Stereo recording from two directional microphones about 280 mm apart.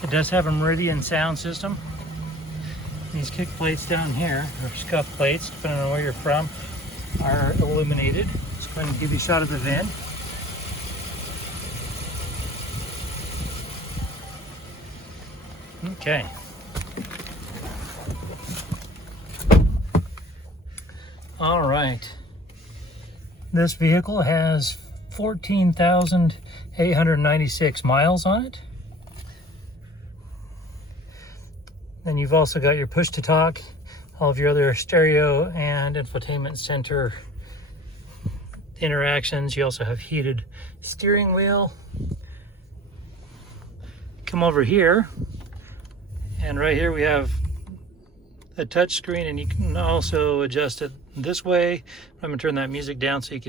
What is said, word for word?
It does have a Meridian sound system. These kick plates down here, or scuff plates, depending on where you're from, are illuminated. Let's go ahead and give you a shot of the V I N. Okay. All right. This vehicle has fourteen thousand eight hundred ninety-six miles on it. Then you've also got your push to talk, all of your other stereo and infotainment center interactions. You also have heated steering wheel. Come over here, and right here we have a touch screen, and you can also adjust it this way. I'm going to turn that music down so you can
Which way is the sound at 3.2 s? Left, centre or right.
Centre.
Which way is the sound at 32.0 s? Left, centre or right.
Centre.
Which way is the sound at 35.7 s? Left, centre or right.
Centre.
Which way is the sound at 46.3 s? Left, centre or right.
Centre.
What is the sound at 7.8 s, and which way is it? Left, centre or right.
Speech, centre.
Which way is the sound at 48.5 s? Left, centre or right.
Centre.